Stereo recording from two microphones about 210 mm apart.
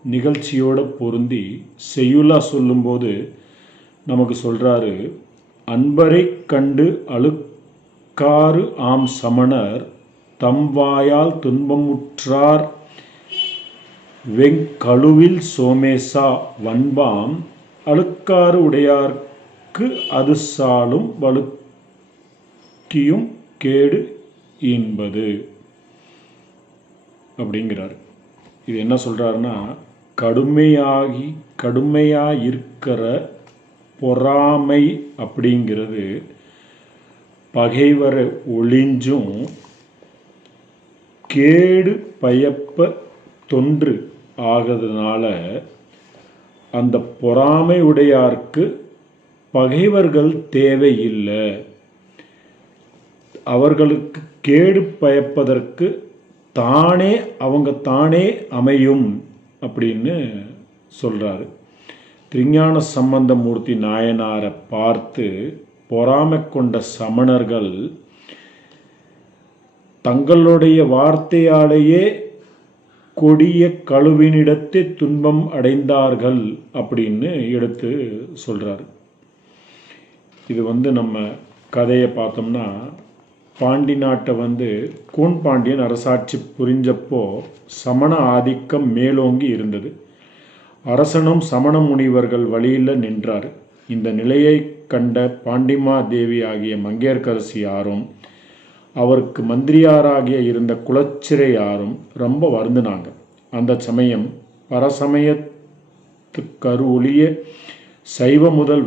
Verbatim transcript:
நிகழ்ச்சியோடு பொருந்தி செய்யுளா சொல்லும்போது நமக்கு சொல்கிறாரு, அன்பரை கண்டு அழுக்காறு ஆம் சமணர் தம்வாயால் துன்பமுற்றார் வெங்கழுவில் சோமேசா வன்பாம் அழுக்காறு உடையார்க்கு அது சாலும் வழுக்கியும் கேடு என்பது அப்படிங்கிறார். இது என்ன சொல்கிறாருன்னா, கடுமையாகி கடுமையாக இருக்கிற பொறாமை அப்படிங்கிறது பகைவரை ஒளிஞ்சும் கேடு பயப்ப தொன்று ஆகிறதுனால அந்த பொறாமை உடையார்க்கு பகைவர்கள் தேவையில்லை. அவர்களுக்கு கேடு பயப்பதற்கு தானே அவங்க தானே அமையும் அப்படின்னு சொல்கிறாரு. திருஞான சம்பந்தமூர்த்தி நாயனாரை பார்த்து பொறாமை கொண்ட சமணர்கள் தங்களுடைய வார்த்தையாலேயே கொடிய கழுவினிடத்தை துன்பம் அடைந்தார்கள் அப்படின்னு எடுத்து சொல்கிறார். இது வந்து நம்ம கதையை பார்த்தோம்னா, பாண்டி நாட்டை வந்து கூன் பாண்டியன் அரசாட்சி புரிஞ்சப்போ சமண ஆதிக்கம் மேலோங்கி இருந்தது. அரசனும் சமண முனிவர்கள் வழியில் நின்றார். இந்த நிலையை கண்ட பாண்டிமா தேவி ஆகிய மங்கையர்க்கரசியாரும் அவருக்கு மந்திரியாராகிய இருந்த குலச்சிறையாரும் ரொம்ப வருந்தினாங்க. அந்த சமயம் பரசமயத்துக்கரு ஒளிய சைவ முதல்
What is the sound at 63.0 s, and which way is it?
Speech, 35° left (ahead or behind).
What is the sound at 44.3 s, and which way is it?
Speech, 5° left (ahead or behind).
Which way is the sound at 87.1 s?
40° left (ahead or behind).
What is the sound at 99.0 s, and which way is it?
Speech, 5° left (ahead or behind).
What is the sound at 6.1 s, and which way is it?
Speech, 5° left (ahead or behind).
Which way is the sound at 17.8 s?
5° left (ahead or behind).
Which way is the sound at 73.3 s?
5° left (ahead or behind).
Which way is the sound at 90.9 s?
5° left (ahead or behind).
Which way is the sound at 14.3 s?
5° left (ahead or behind).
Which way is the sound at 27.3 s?
5° left (ahead or behind).